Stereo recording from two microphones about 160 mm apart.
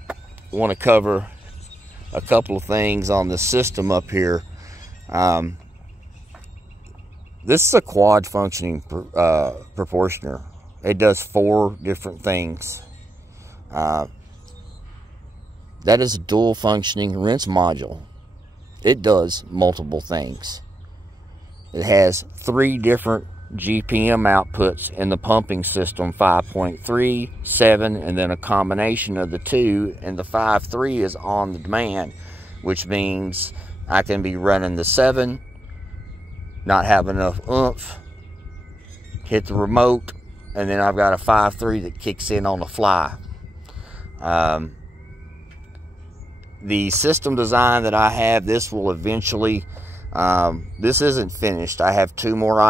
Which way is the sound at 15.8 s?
25° right (ahead or behind).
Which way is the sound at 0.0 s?
10° right (ahead or behind).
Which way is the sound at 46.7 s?
15° right (ahead or behind).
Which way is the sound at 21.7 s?
25° right (ahead or behind).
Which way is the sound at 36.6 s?
5° right (ahead or behind).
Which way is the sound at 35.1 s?
10° right (ahead or behind).